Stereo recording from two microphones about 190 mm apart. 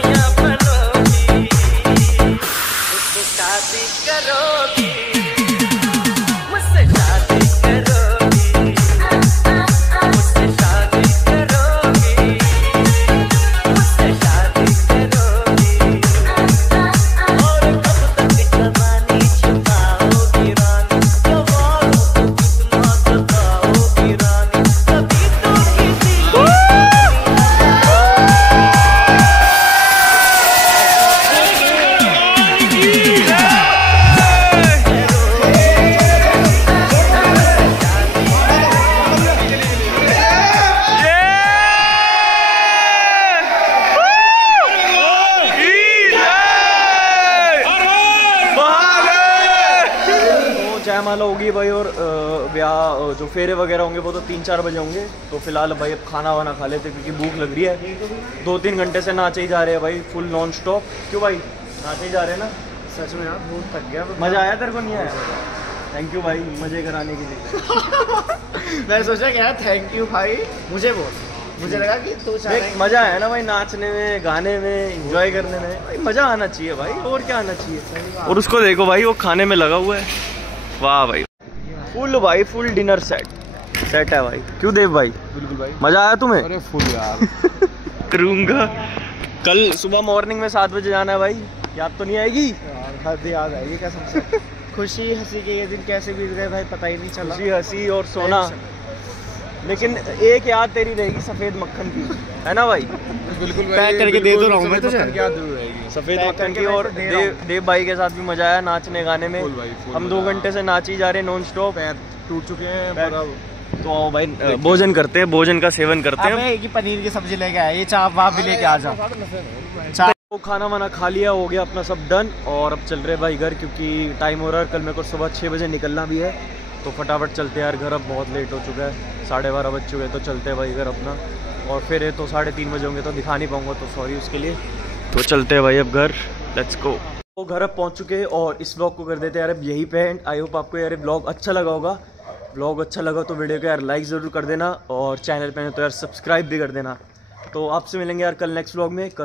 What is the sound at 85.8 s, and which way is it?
A man's voice, 20° left (ahead or behind).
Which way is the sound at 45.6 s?
5° left (ahead or behind).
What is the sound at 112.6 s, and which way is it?
Speech, 25° left (ahead or behind).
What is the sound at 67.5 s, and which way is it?
Speech, 30° left (ahead or behind).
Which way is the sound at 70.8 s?
25° left (ahead or behind).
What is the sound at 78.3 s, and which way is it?
Speech, 10° left (ahead or behind).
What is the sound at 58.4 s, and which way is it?
A man's voice, 10° left (ahead or behind).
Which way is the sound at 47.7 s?
40° left (ahead or behind).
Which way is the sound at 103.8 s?
30° right (ahead or behind).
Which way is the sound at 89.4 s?
45° left (ahead or behind).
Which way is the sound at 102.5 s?
10° right (ahead or behind).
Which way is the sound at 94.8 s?
25° left (ahead or behind).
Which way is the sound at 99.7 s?
20° left (ahead or behind).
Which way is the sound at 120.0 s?
5° left (ahead or behind).